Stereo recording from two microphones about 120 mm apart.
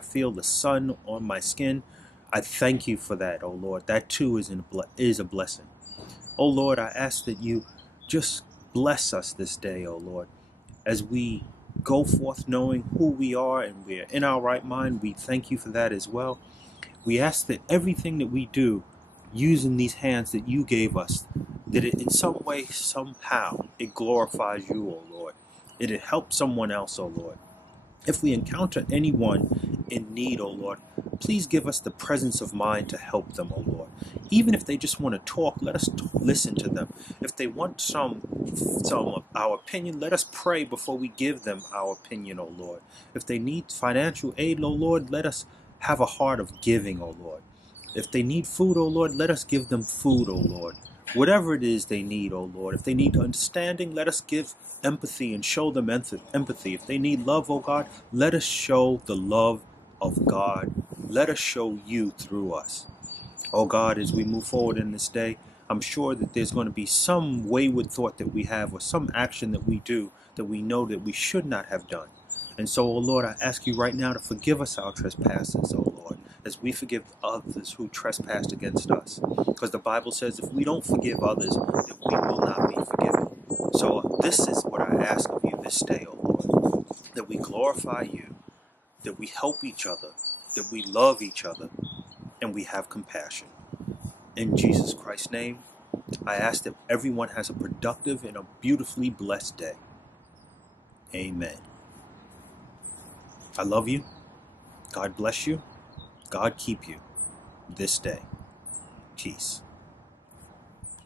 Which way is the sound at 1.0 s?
10° right (ahead or behind).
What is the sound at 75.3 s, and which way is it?
Speech, centre (ahead or behind).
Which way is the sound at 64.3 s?
15° left (ahead or behind).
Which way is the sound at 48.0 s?
Centre (ahead or behind).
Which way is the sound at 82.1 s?
20° right (ahead or behind).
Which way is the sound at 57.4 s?
15° right (ahead or behind).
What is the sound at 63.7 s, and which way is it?
Speech, 10° right (ahead or behind).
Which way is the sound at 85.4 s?
5° left (ahead or behind).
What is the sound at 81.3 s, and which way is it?
Speech, 10° left (ahead or behind).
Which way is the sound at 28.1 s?
Centre (ahead or behind).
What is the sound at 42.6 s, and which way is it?
Speech, 5° right (ahead or behind).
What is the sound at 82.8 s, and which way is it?
Speech, 10° right (ahead or behind).